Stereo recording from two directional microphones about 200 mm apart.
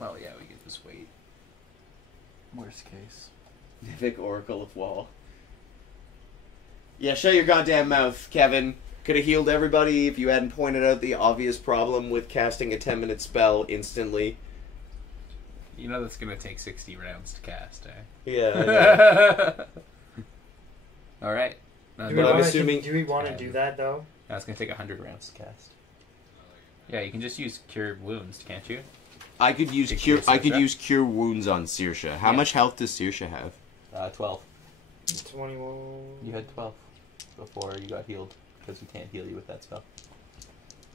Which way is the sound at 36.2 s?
15° right (ahead or behind).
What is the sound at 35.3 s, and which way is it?
Speech, 35° right (ahead or behind).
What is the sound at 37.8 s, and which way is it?
Speech, 15° right (ahead or behind).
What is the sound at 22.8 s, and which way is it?
Speech, 40° right (ahead or behind).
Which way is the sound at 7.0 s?
40° left (ahead or behind).